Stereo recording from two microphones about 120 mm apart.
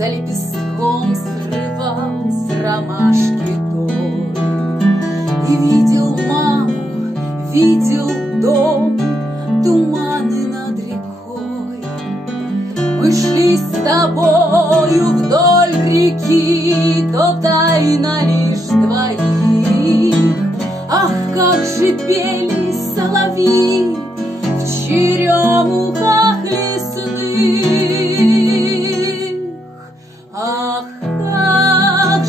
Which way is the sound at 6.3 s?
30° right (ahead or behind).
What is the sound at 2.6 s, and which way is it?
Music, 25° right (ahead or behind).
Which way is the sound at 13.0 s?
30° right (ahead or behind).